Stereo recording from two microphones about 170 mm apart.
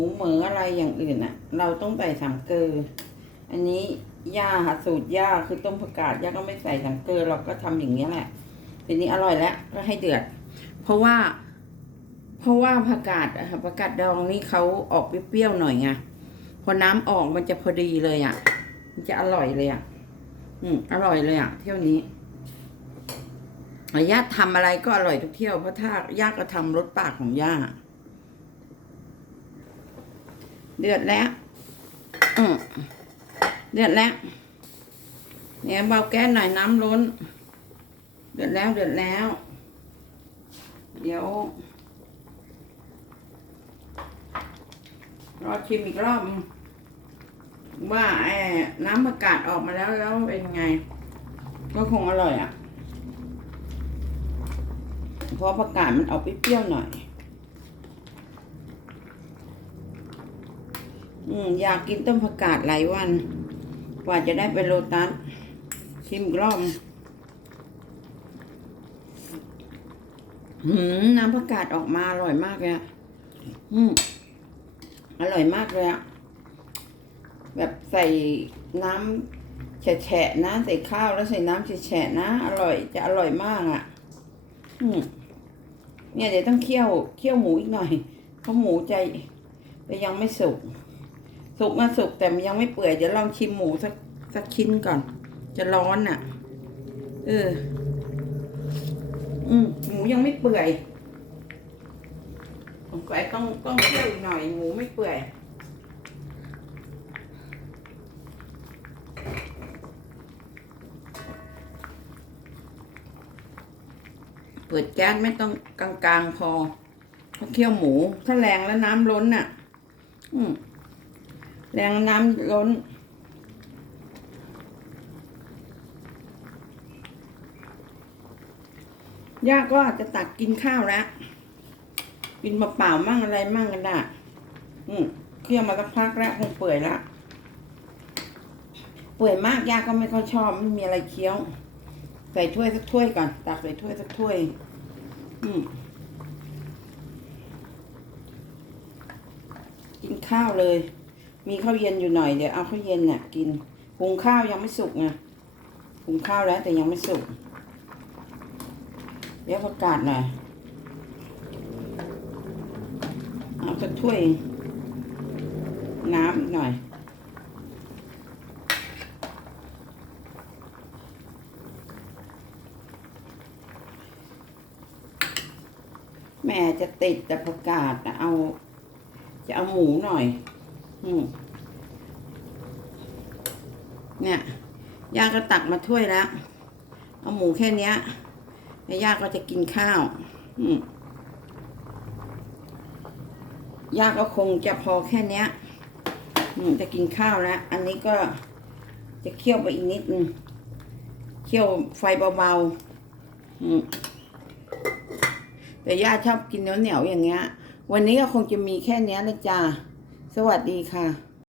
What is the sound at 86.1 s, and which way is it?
A woman's voice, 40° left (ahead or behind).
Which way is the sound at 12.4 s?
50° left (ahead or behind).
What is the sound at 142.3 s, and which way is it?
A woman's voice, 45° left (ahead or behind).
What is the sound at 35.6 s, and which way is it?
Speech, 55° left (ahead or behind).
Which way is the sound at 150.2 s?
45° left (ahead or behind).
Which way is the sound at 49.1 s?
55° left (ahead or behind).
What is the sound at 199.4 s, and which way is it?
Speech, 40° left (ahead or behind).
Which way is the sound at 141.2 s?
40° left (ahead or behind).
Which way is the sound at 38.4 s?
65° left (ahead or behind).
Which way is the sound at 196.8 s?
45° left (ahead or behind).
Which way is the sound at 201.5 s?
45° left (ahead or behind).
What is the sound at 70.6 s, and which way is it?
Speech, 50° left (ahead or behind).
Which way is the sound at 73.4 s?
50° left (ahead or behind).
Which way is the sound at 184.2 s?
50° left (ahead or behind).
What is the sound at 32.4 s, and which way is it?
Speech, 70° left (ahead or behind).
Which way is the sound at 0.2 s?
35° left (ahead or behind).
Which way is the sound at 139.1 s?
40° left (ahead or behind).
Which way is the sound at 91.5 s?
40° left (ahead or behind).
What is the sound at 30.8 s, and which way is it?
Speech, 50° left (ahead or behind).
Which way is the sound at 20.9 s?
75° left (ahead or behind).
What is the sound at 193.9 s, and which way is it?
Speech, 35° left (ahead or behind).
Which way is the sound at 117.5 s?
55° left (ahead or behind).